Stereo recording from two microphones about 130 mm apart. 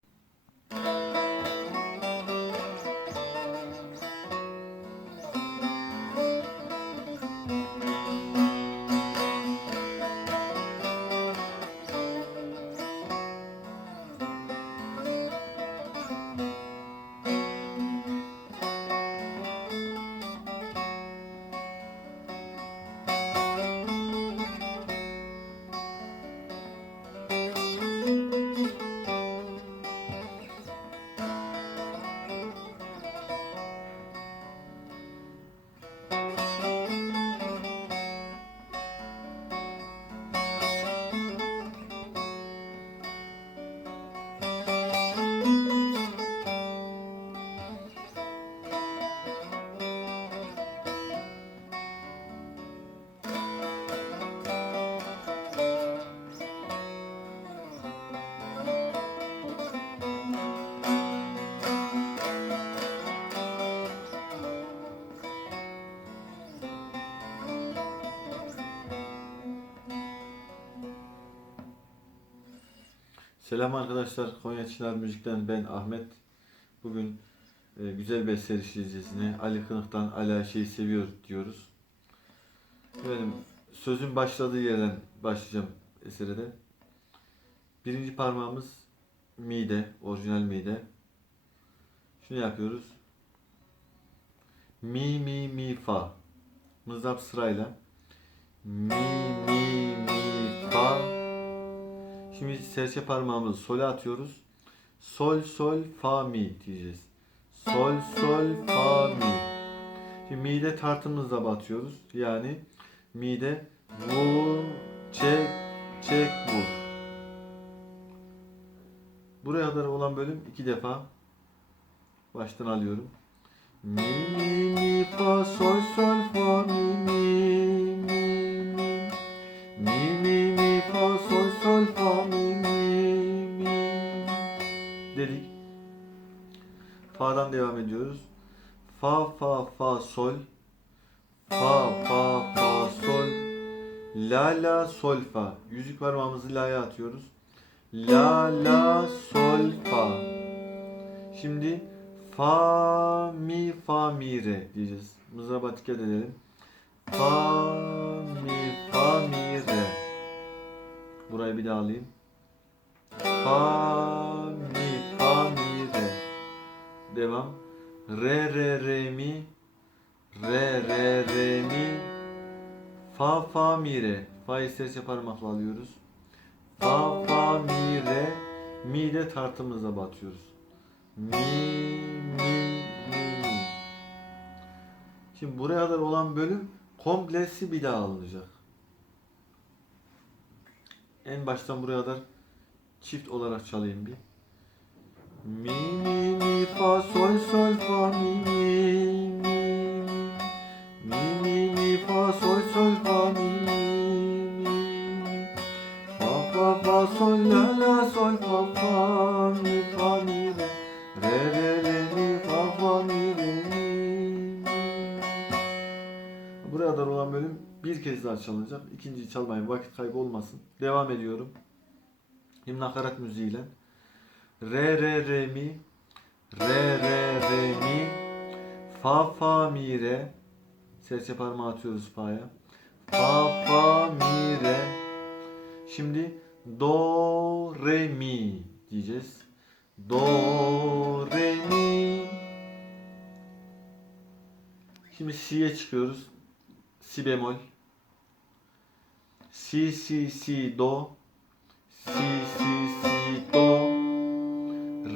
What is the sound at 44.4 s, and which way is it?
Music, 20° left (ahead or behind).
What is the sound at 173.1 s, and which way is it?
Speech, 10° left (ahead or behind).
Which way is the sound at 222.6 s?
10° left (ahead or behind).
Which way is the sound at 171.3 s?
30° left (ahead or behind).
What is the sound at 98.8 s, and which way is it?
Music, 15° left (ahead or behind).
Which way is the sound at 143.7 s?
10° left (ahead or behind).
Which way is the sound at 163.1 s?
20° left (ahead or behind).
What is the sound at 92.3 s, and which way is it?
Speech, 10° left (ahead or behind).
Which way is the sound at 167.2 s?
10° left (ahead or behind).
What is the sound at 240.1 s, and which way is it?
Music, 25° left (ahead or behind).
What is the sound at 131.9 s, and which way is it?
Music, 25° left (ahead or behind).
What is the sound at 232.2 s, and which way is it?
Speech, 10° left (ahead or behind).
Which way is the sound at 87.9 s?
10° left (ahead or behind).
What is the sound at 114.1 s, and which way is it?
Music, 10° left (ahead or behind).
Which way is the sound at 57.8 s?
25° left (ahead or behind).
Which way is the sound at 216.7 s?
10° left (ahead or behind).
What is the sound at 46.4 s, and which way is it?
Music, 20° left (ahead or behind).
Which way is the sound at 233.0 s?
25° left (ahead or behind).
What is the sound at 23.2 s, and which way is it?
Music, 25° left (ahead or behind).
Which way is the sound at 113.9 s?
25° left (ahead or behind).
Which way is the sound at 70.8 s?
20° left (ahead or behind).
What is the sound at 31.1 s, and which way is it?
Music, 25° left (ahead or behind).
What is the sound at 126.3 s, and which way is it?
Music, 25° left (ahead or behind).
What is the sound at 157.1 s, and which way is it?
Music, 20° left (ahead or behind).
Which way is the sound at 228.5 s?
15° left (ahead or behind).